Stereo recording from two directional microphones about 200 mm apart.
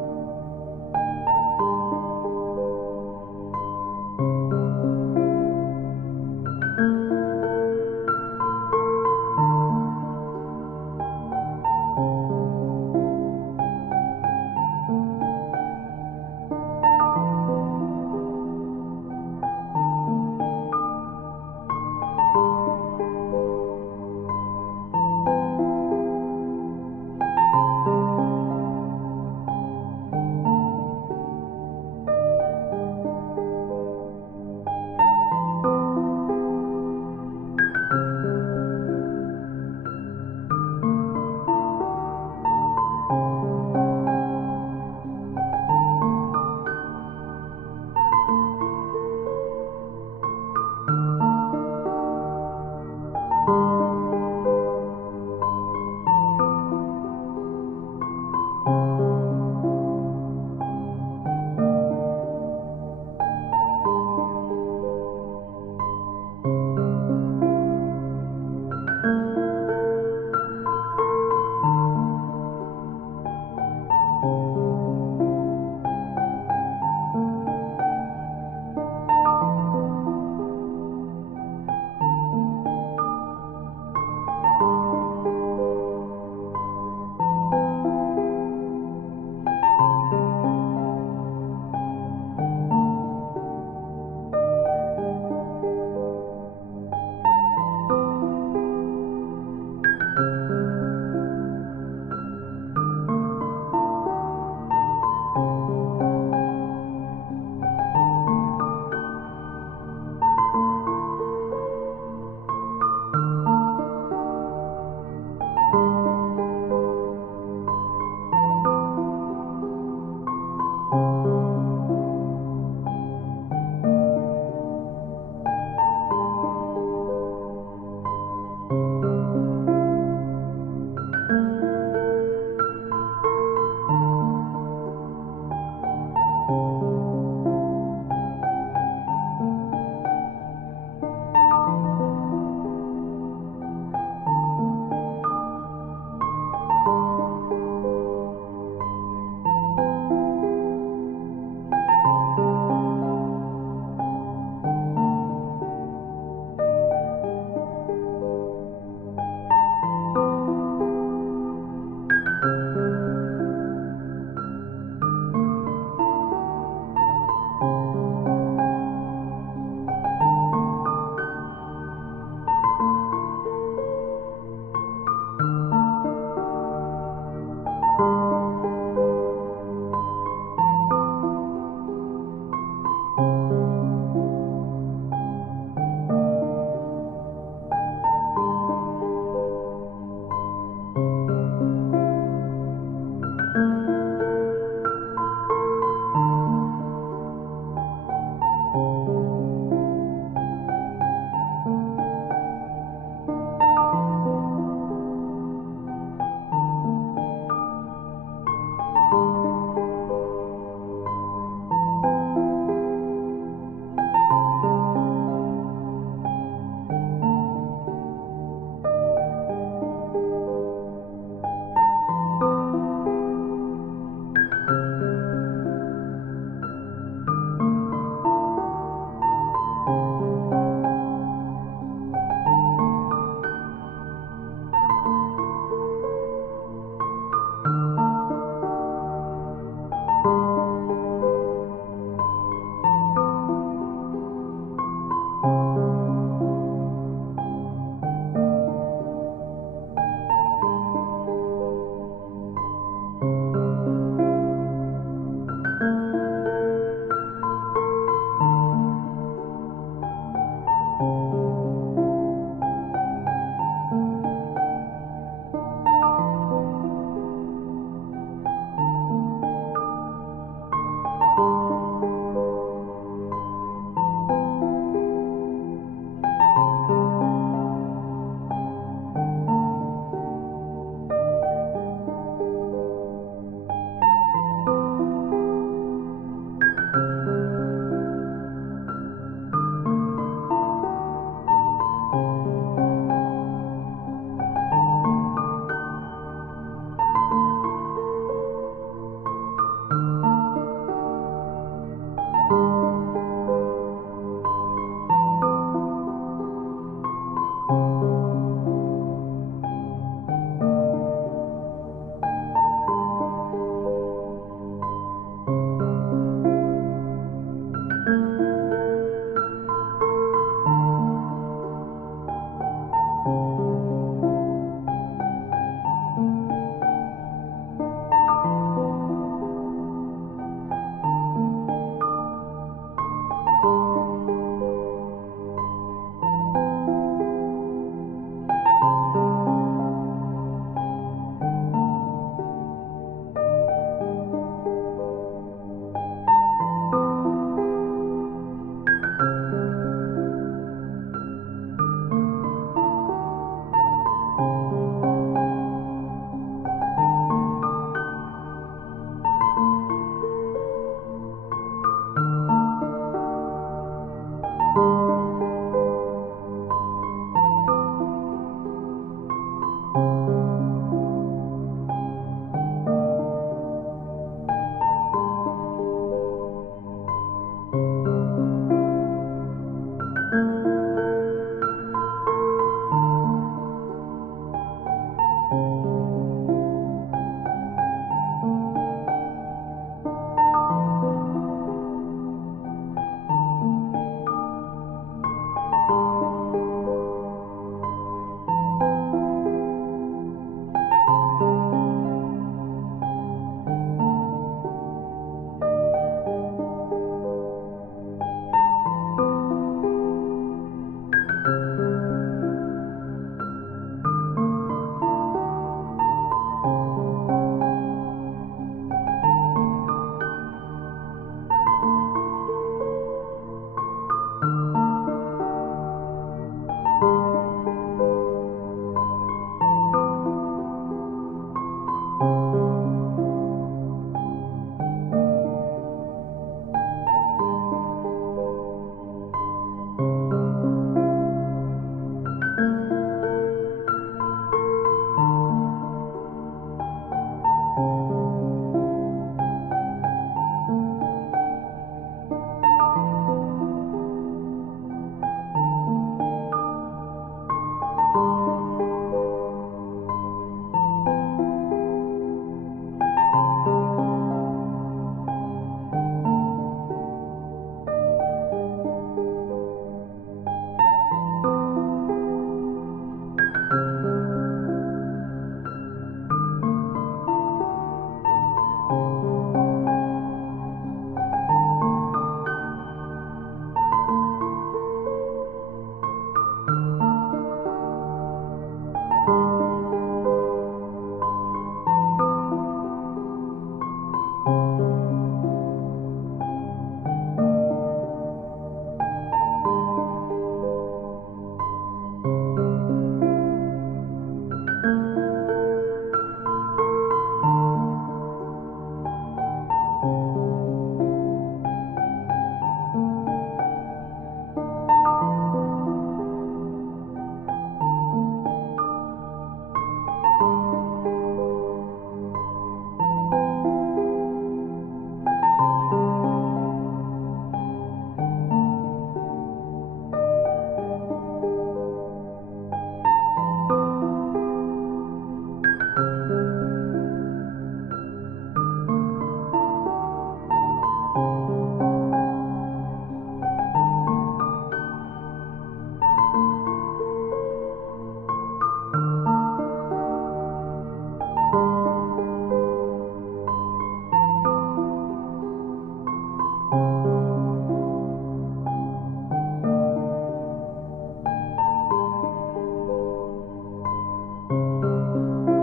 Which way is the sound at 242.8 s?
25° left (ahead or behind).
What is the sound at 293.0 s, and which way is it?
Music, 30° left (ahead or behind).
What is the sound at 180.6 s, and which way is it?
Music, 15° right (ahead or behind).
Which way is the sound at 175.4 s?
20° left (ahead or behind).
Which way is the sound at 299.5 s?
30° right (ahead or behind).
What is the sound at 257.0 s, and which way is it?
Music, 15° left (ahead or behind).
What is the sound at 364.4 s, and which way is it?
Music, centre (ahead or behind).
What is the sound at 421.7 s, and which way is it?
Music, 15° right (ahead or behind).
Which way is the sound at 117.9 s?
15° right (ahead or behind).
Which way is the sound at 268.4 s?
25° right (ahead or behind).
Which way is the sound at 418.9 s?
40° right (ahead or behind).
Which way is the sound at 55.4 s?
30° left (ahead or behind).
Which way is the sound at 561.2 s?
30° left (ahead or behind).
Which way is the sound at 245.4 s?
15° right (ahead or behind).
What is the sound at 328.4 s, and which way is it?
Music, 30° left (ahead or behind).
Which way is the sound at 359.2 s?
30° left (ahead or behind).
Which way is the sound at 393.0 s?
35° left (ahead or behind).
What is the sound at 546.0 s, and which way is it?
Music, 30° left (ahead or behind).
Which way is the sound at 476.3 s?
20° left (ahead or behind).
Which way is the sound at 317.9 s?
40° right (ahead or behind).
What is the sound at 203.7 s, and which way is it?
Music, 30° right (ahead or behind).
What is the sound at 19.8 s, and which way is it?
Music, centre (ahead or behind).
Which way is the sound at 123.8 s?
45° left (ahead or behind).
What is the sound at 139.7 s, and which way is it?
Music, 25° left (ahead or behind).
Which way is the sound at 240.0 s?
10° left (ahead or behind).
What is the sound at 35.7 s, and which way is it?
Music, 20° right (ahead or behind).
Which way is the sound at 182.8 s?
40° right (ahead or behind).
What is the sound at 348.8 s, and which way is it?
Music, 10° right (ahead or behind).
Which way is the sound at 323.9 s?
10° left (ahead or behind).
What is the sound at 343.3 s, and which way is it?
Music, 40° left (ahead or behind).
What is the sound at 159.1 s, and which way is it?
Music, 10° left (ahead or behind).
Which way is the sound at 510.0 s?
15° left (ahead or behind).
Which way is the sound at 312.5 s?
15° left (ahead or behind).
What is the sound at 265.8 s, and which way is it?
Music, 25° right (ahead or behind).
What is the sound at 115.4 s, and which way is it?
Music, 40° right (ahead or behind).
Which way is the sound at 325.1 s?
30° left (ahead or behind).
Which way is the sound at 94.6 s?
Centre (ahead or behind).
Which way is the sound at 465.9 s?
Centre (ahead or behind).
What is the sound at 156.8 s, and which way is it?
Music, 35° left (ahead or behind).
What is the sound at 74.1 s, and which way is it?
Music, 20° left (ahead or behind).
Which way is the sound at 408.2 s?
5° left (ahead or behind).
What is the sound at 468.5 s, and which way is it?
Music, 35° right (ahead or behind).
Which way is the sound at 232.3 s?
30° right (ahead or behind).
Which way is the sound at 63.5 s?
25° right (ahead or behind).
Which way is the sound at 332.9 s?
25° right (ahead or behind).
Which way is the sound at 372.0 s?
Centre (ahead or behind).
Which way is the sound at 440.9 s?
15° right (ahead or behind).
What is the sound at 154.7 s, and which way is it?
Music, 5° right (ahead or behind).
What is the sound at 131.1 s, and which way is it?
Music, 25° right (ahead or behind).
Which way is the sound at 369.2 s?
30° right (ahead or behind).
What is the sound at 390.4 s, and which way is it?
Music, 15° right (ahead or behind).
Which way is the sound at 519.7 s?
40° right (ahead or behind).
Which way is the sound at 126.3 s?
Centre (ahead or behind).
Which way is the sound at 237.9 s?
5° left (ahead or behind).